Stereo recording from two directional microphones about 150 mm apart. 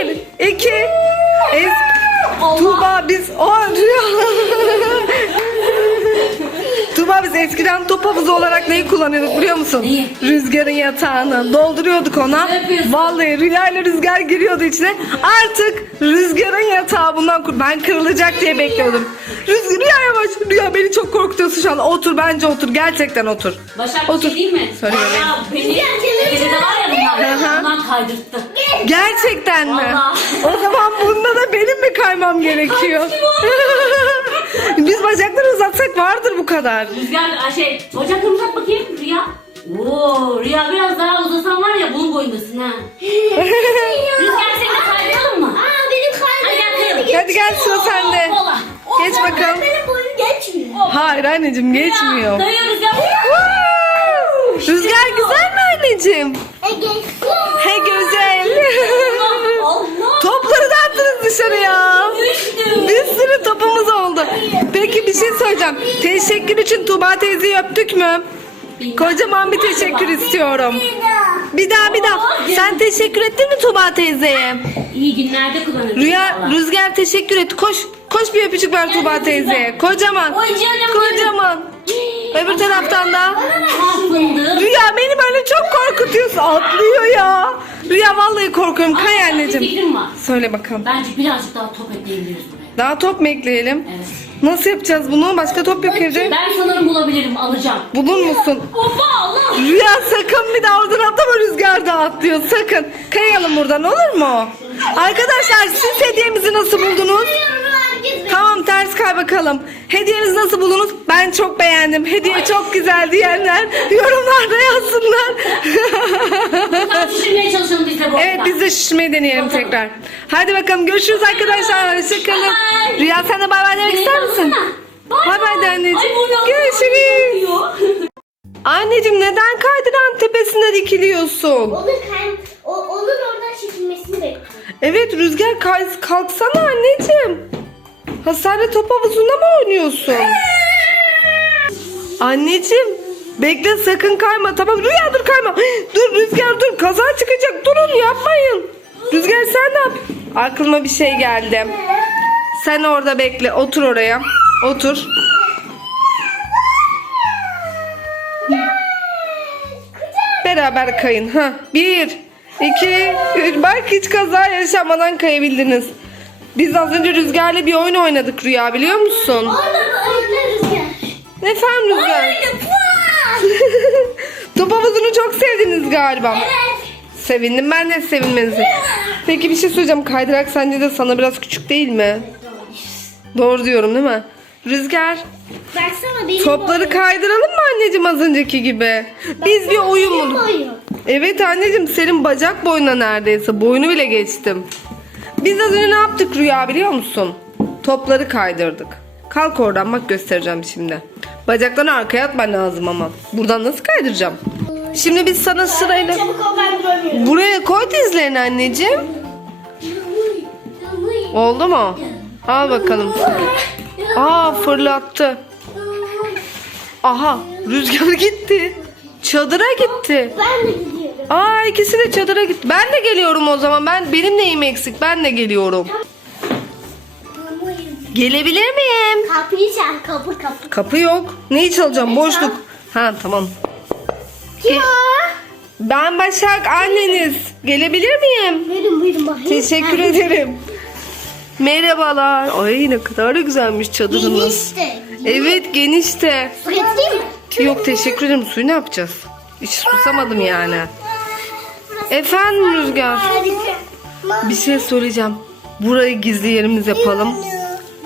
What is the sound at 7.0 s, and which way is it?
A man's voice, centre (ahead or behind).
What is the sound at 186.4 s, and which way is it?
Speech, 5° right (ahead or behind).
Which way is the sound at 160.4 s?
Centre (ahead or behind).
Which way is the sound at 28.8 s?
Centre (ahead or behind).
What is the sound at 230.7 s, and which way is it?
A woman's voice, 10° right (ahead or behind).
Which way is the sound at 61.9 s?
Centre (ahead or behind).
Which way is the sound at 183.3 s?
Centre (ahead or behind).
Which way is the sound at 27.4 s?
Centre (ahead or behind).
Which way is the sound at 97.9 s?
Centre (ahead or behind).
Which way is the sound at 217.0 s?
Centre (ahead or behind).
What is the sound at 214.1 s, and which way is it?
Speech, centre (ahead or behind).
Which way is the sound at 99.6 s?
Centre (ahead or behind).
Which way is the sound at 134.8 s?
Centre (ahead or behind).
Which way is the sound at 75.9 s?
5° left (ahead or behind).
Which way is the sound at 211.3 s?
5° right (ahead or behind).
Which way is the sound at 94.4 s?
Centre (ahead or behind).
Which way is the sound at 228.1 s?
Centre (ahead or behind).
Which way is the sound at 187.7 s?
Centre (ahead or behind).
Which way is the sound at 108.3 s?
Centre (ahead or behind).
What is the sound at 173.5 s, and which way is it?
Speech, 5° right (ahead or behind).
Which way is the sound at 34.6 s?
5° right (ahead or behind).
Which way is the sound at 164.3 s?
Centre (ahead or behind).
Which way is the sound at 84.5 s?
Centre (ahead or behind).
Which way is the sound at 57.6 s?
10° left (ahead or behind).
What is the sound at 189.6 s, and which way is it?
A woman's voice, centre (ahead or behind).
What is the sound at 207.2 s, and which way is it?
A woman's voice, 10° right (ahead or behind).